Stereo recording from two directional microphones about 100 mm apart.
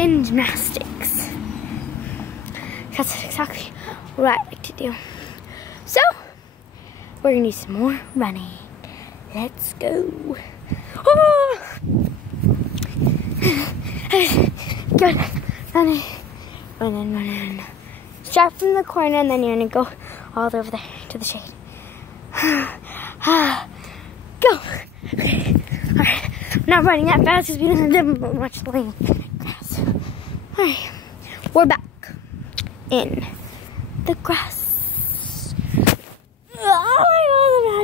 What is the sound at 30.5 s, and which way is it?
Speech, 45° left (ahead or behind).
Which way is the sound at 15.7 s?
25° left (ahead or behind).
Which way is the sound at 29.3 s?
35° left (ahead or behind).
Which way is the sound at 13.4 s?
20° left (ahead or behind).